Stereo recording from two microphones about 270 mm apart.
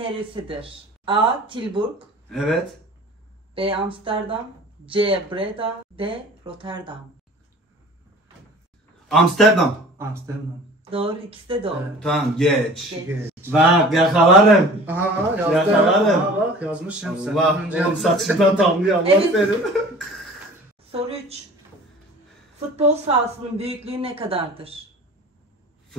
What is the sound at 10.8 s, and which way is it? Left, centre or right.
Speech, centre.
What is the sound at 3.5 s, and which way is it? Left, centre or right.
Speech, centre.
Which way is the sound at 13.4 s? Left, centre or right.
Centre.